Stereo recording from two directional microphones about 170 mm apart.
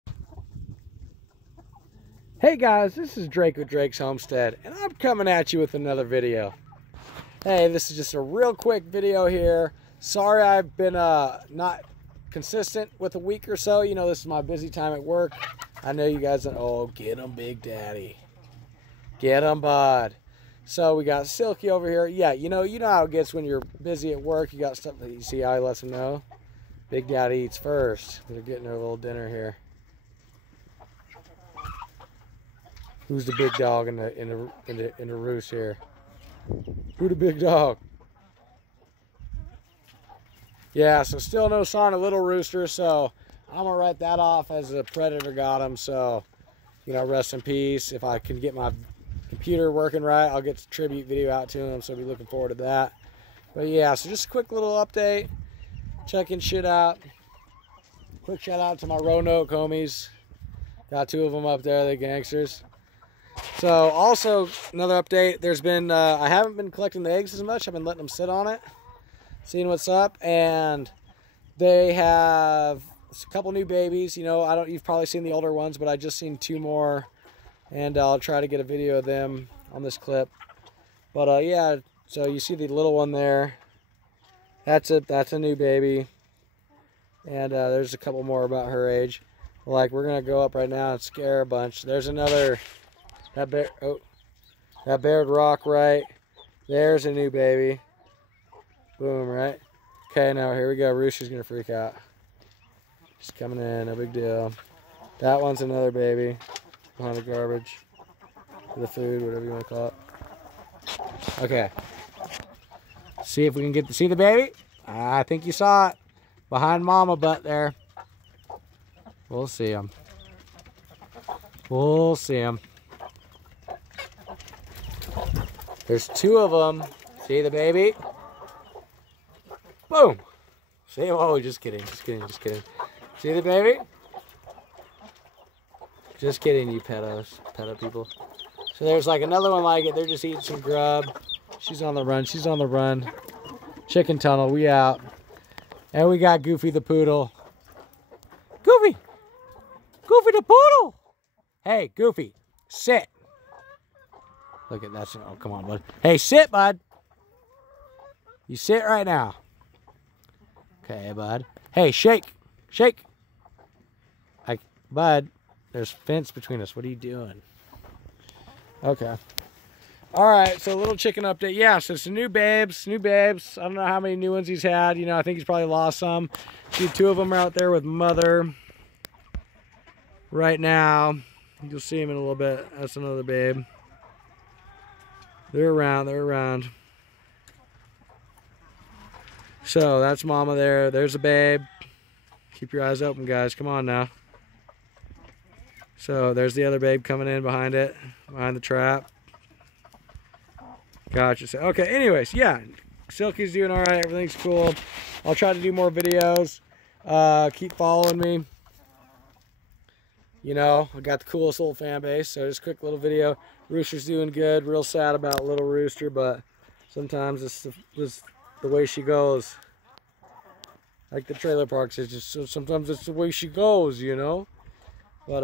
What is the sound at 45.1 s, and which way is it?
Speech, 30° left (ahead or behind).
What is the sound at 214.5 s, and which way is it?
Speech, 50° left (ahead or behind).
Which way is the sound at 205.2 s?
30° left (ahead or behind).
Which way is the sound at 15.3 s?
Centre (ahead or behind).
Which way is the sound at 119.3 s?
15° left (ahead or behind).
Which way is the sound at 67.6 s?
20° left (ahead or behind).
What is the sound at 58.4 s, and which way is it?
Speech, 50° left (ahead or behind).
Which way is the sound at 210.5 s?
85° left.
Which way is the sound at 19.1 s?
20° left (ahead or behind).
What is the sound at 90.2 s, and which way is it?
Speech, 25° left (ahead or behind).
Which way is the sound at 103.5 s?
20° left (ahead or behind).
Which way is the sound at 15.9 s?
20° left (ahead or behind).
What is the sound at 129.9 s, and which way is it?
Speech, 15° left (ahead or behind).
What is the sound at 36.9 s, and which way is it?
Speech, 20° left (ahead or behind).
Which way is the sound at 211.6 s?
90° left.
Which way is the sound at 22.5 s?
20° left (ahead or behind).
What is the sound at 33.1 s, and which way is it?
Speech, 20° left (ahead or behind).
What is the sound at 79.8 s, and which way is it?
Speech, 25° left (ahead or behind).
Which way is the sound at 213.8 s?
10° left (ahead or behind).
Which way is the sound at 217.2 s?
30° left (ahead or behind).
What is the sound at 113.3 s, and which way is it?
Speech, 15° left (ahead or behind).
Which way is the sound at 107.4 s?
20° left (ahead or behind).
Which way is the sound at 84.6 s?
20° left (ahead or behind).